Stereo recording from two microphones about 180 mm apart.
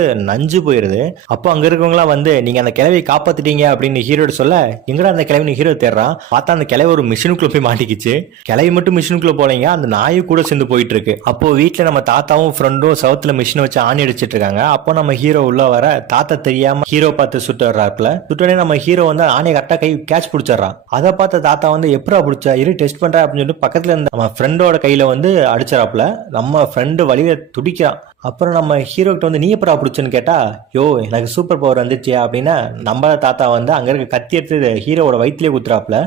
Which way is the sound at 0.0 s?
45° right (ahead or behind).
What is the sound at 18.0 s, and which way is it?
Speech, 40° right (ahead or behind).